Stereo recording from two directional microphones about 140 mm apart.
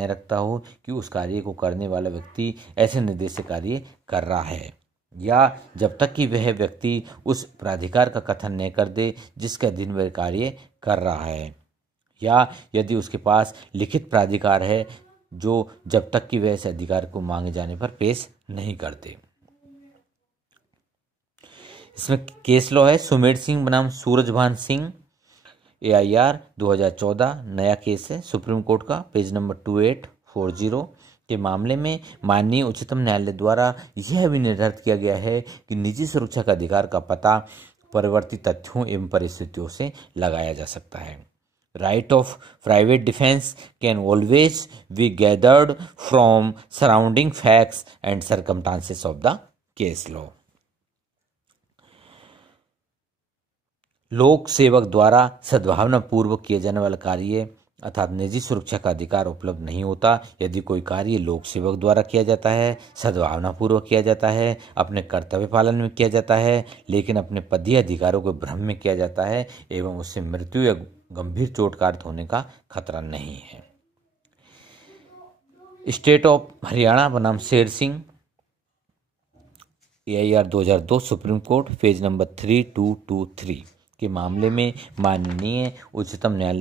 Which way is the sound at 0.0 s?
30° right (ahead or behind).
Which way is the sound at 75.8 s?
35° right (ahead or behind).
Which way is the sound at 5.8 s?
35° right (ahead or behind).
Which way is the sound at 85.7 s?
25° right (ahead or behind).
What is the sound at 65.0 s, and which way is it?
A man's voice, 35° right (ahead or behind).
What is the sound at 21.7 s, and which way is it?
Speech, 35° right (ahead or behind).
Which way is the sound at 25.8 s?
40° right (ahead or behind).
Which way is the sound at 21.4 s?
35° right (ahead or behind).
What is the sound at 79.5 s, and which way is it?
A man's voice, 45° right (ahead or behind).